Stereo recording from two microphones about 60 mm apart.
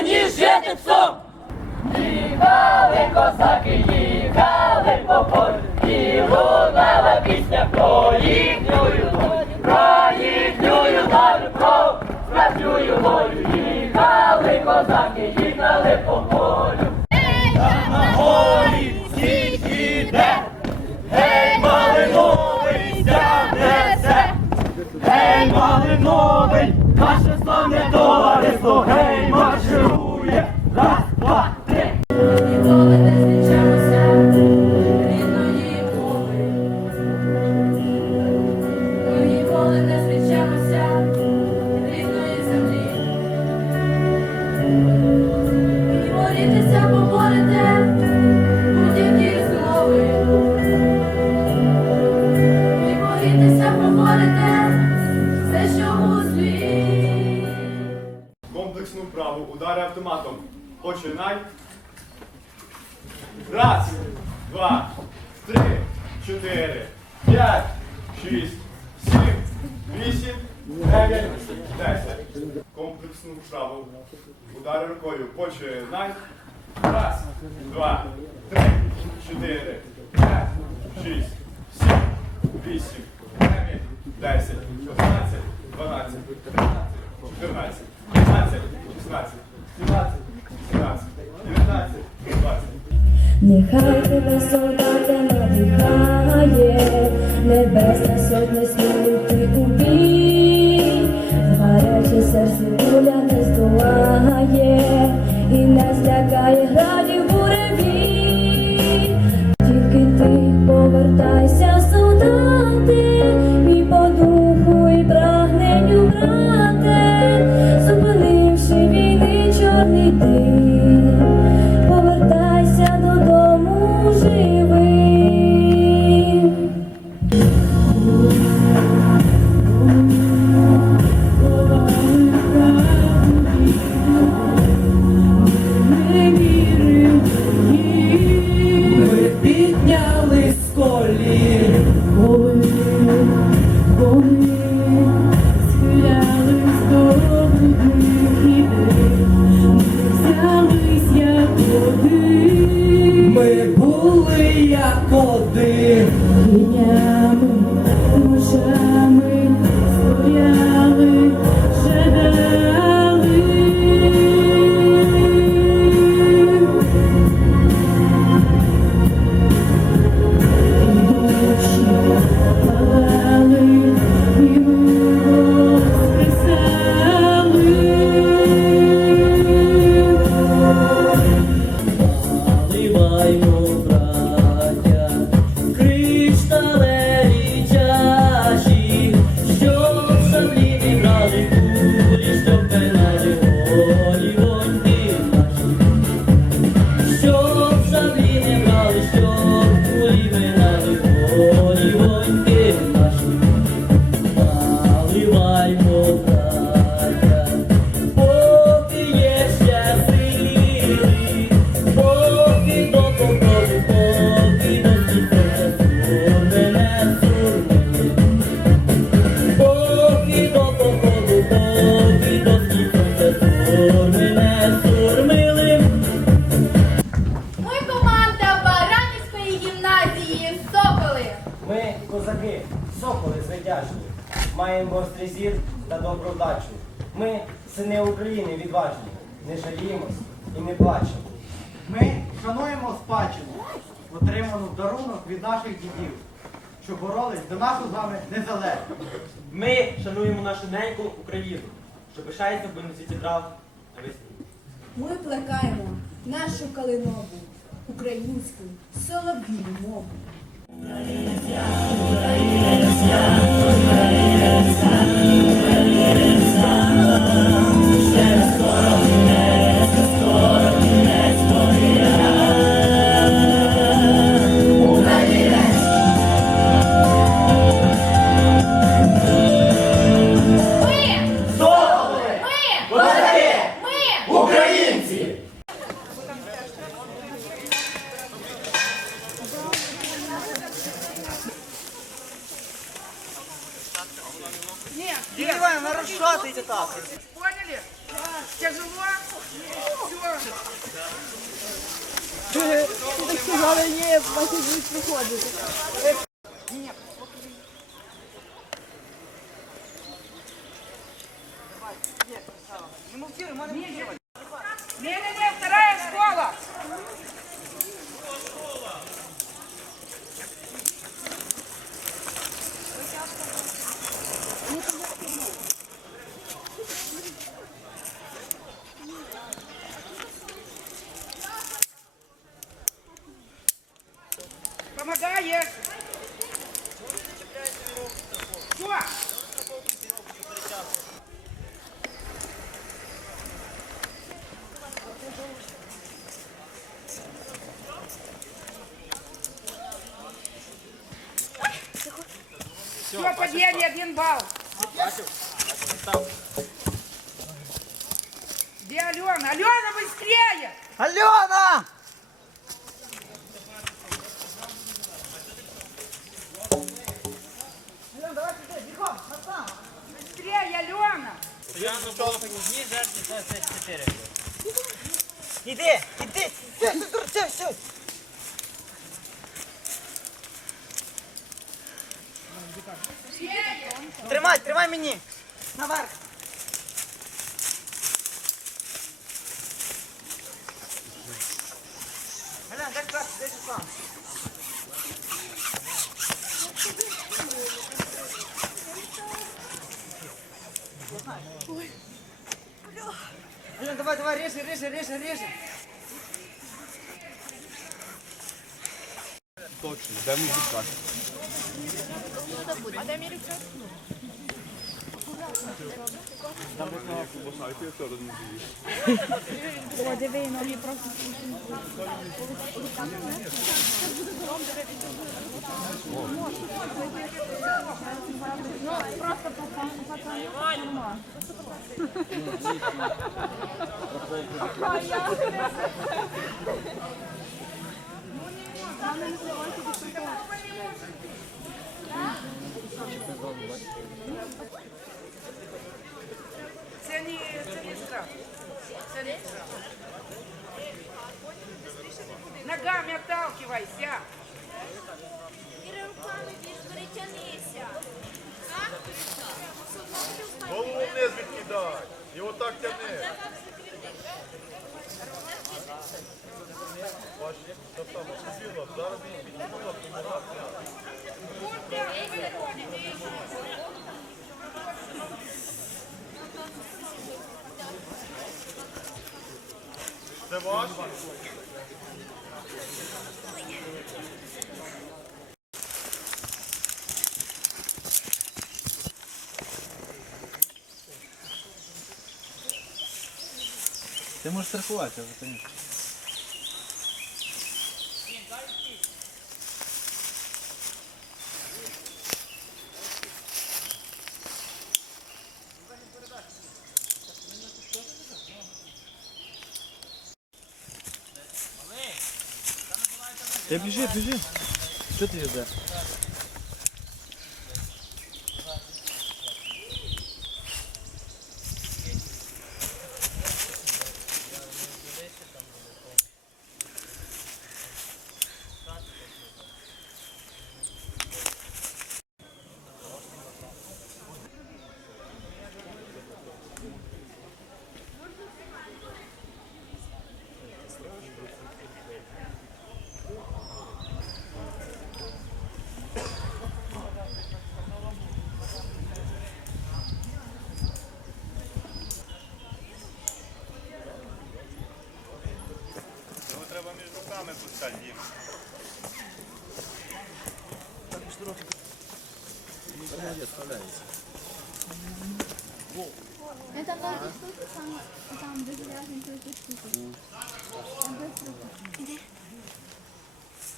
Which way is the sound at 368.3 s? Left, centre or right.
Right.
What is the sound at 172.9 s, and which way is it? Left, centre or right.
Singing, left.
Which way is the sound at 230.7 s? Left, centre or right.
Left.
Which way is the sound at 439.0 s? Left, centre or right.
Left.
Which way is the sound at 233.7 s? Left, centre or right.
Centre.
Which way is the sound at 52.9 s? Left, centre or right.
Centre.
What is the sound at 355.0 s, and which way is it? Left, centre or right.
Speech, centre.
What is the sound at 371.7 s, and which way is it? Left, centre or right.
Speech, centre.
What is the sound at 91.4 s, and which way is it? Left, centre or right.
Speech, centre.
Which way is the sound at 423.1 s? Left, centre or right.
Centre.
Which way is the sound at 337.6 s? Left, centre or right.
Centre.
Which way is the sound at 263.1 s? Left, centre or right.
Left.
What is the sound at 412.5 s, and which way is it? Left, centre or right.
Speech, left.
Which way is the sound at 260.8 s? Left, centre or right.
Left.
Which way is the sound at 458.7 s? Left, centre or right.
Centre.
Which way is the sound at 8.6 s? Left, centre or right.
Left.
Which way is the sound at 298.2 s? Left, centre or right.
Centre.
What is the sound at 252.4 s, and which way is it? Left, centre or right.
A man's voice, centre.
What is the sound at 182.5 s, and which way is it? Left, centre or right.
Music, left.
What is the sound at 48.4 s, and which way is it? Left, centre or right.
Music, left.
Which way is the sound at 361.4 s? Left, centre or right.
Right.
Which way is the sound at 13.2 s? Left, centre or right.
Left.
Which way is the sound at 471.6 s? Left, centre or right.
Centre.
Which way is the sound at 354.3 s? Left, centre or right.
Centre.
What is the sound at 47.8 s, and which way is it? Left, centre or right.
Music, left.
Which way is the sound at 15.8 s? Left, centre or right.
Left.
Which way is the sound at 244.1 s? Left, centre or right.
Centre.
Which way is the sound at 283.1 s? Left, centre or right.
Centre.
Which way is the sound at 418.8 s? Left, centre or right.
Left.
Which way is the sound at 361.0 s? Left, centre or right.
Right.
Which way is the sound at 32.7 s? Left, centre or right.
Centre.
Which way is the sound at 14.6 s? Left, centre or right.
Left.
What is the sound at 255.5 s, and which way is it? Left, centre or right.
A woman's voice, left.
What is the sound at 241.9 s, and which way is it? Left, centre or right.
A man's voice, centre.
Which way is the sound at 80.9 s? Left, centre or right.
Centre.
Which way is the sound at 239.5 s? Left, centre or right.
Centre.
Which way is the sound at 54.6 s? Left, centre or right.
Right.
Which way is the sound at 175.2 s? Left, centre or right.
Left.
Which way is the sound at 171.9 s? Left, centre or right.
Left.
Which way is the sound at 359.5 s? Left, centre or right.
Left.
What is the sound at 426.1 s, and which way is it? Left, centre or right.
Speech, left.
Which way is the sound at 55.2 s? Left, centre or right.
Centre.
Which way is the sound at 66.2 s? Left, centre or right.
Centre.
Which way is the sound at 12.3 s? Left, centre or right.
Left.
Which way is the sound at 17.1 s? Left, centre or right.
Centre.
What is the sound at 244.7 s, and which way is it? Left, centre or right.
A man's voice, centre.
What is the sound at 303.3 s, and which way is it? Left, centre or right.
Speech, centre.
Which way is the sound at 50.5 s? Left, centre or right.
Left.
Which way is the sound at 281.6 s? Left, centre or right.
Centre.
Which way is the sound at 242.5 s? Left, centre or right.
Left.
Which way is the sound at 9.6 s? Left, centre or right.
Left.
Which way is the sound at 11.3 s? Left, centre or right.
Left.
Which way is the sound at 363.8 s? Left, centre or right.
Centre.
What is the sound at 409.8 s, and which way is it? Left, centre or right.
Speech, left.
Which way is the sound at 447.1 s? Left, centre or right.
Centre.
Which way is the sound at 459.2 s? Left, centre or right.
Centre.